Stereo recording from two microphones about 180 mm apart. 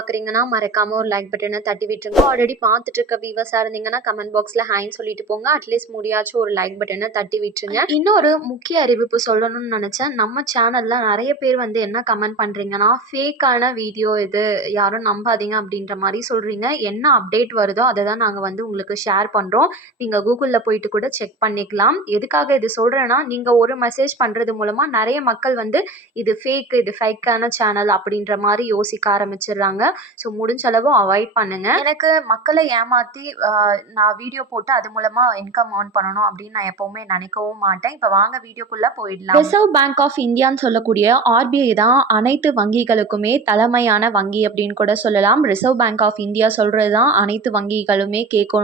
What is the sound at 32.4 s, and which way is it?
A woman's voice, 20° right (ahead or behind).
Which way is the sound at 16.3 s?
20° right (ahead or behind).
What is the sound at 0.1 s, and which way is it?
A woman's voice, 15° right (ahead or behind).